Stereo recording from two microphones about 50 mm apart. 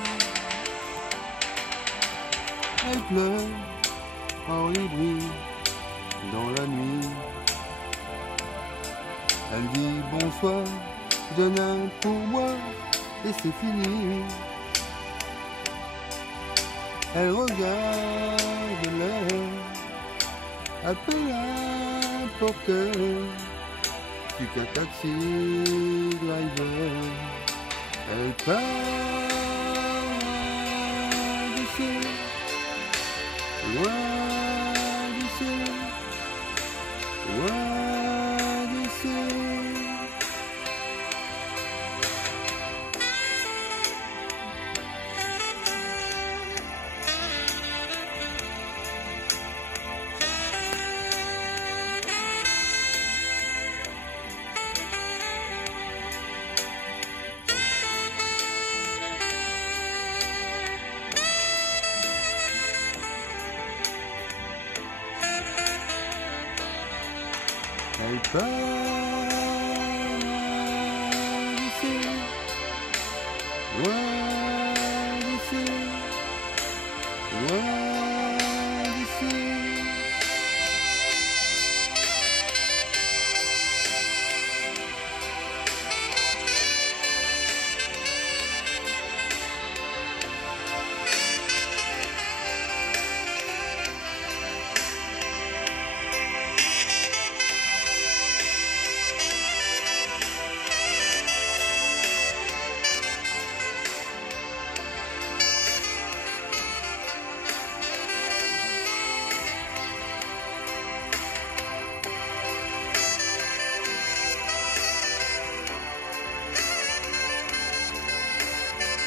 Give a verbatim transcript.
Elle pleure par les bruits dans la nuit. Elle dit bonsoir, je n'ai pour moi et c'est fini. Elle regarde l'air, appelle un porteur, puis qu'un taxi driver. Elle part d'ici, loin d'ici, loin d'ici. Elle part d'ici, loin d'ici, loin d'ici.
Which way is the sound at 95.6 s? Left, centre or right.
Right.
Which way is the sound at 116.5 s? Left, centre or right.
Left.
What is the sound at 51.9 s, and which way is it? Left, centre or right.
Music, left.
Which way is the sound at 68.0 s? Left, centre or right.
Left.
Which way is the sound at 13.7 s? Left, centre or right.
Left.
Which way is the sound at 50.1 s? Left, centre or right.
Left.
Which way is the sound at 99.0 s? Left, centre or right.
Centre.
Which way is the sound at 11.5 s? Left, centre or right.
Centre.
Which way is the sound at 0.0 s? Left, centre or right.
Centre.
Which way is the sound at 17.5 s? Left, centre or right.
Centre.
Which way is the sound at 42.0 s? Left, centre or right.
Left.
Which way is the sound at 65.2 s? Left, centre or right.
Left.